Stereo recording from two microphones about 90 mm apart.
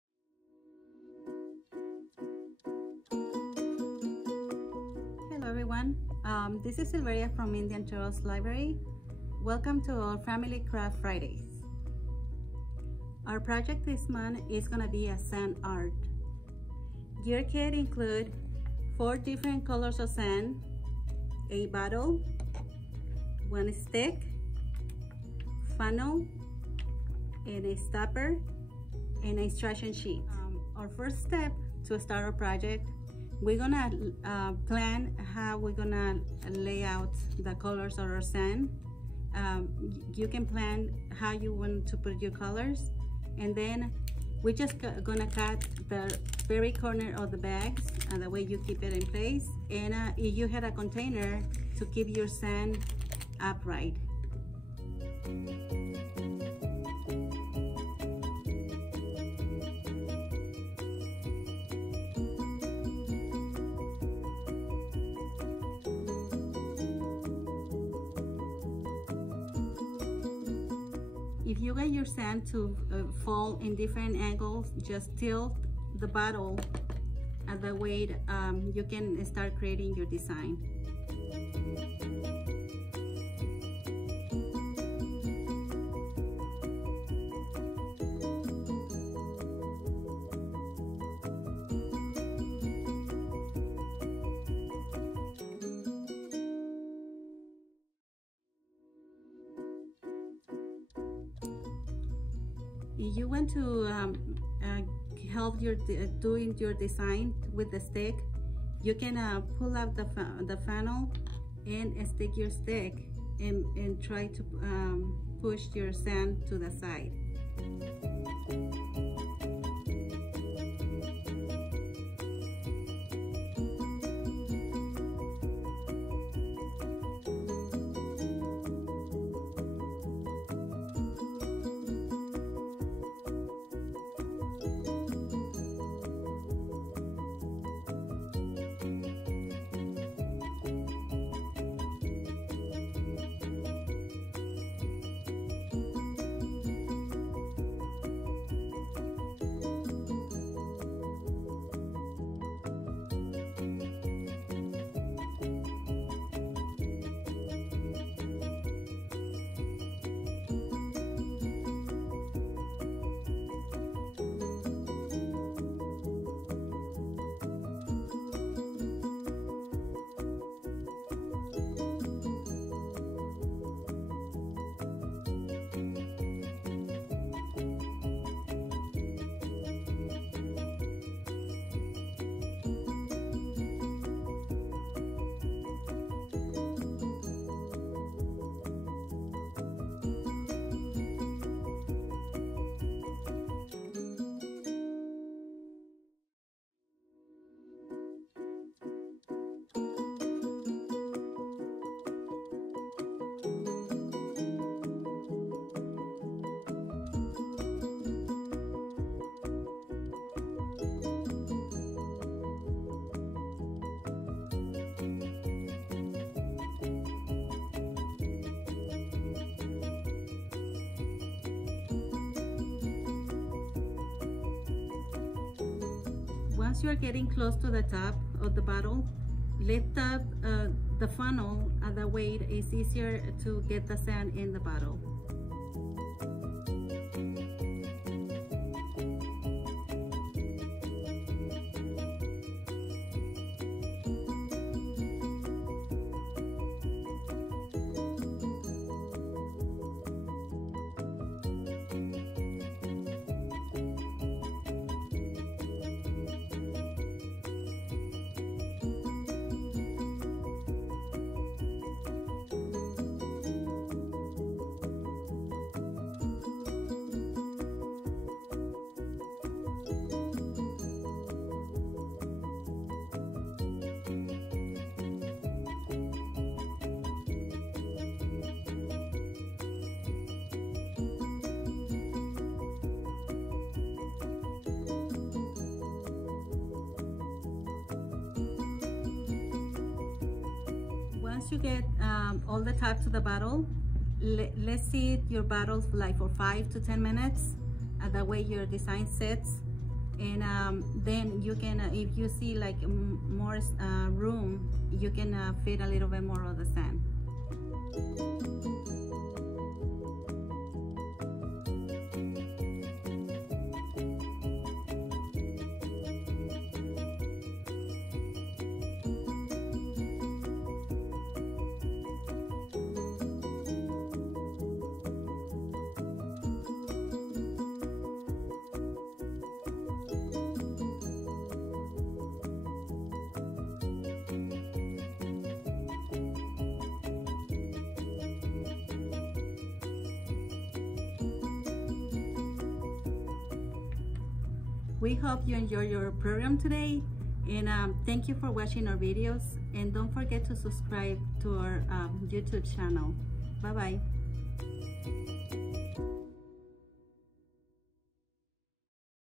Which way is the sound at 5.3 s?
10° left (ahead or behind).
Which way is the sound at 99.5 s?
20° right (ahead or behind).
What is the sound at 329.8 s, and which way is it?
Music, centre (ahead or behind).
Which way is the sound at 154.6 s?
Centre (ahead or behind).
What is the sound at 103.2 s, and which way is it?
Speech, 10° left (ahead or behind).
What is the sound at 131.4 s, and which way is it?
Music, 5° left (ahead or behind).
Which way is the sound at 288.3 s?
Centre (ahead or behind).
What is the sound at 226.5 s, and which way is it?
A woman's voice, 10° left (ahead or behind).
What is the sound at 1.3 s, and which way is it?
Music, 20° right (ahead or behind).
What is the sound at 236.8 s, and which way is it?
Music, centre (ahead or behind).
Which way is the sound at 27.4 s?
15° left (ahead or behind).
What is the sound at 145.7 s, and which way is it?
Music, 5° left (ahead or behind).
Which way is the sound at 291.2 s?
10° left (ahead or behind).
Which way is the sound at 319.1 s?
5° left (ahead or behind).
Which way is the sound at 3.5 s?
5° left (ahead or behind).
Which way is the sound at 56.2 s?
Centre (ahead or behind).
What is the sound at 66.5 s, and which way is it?
Music, centre (ahead or behind).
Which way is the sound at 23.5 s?
15° left (ahead or behind).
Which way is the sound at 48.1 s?
10° left (ahead or behind).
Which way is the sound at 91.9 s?
5° left (ahead or behind).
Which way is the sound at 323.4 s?
Centre (ahead or behind).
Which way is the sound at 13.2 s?
15° left (ahead or behind).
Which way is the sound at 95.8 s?
5° left (ahead or behind).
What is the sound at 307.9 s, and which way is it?
Music, 5° left (ahead or behind).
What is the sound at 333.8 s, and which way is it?
Music, centre (ahead or behind).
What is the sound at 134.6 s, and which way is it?
Music, centre (ahead or behind).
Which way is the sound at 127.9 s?
Centre (ahead or behind).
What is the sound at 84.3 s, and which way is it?
Music, 5° left (ahead or behind).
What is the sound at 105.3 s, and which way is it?
Speech, 15° left (ahead or behind).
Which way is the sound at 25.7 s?
15° left (ahead or behind).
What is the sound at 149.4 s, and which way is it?
Music, centre (ahead or behind).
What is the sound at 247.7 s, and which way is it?
Music, centre (ahead or behind).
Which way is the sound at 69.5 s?
5° left (ahead or behind).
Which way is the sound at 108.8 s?
15° left (ahead or behind).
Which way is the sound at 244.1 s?
5° left (ahead or behind).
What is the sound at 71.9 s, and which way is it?
A woman's voice, 15° left (ahead or behind).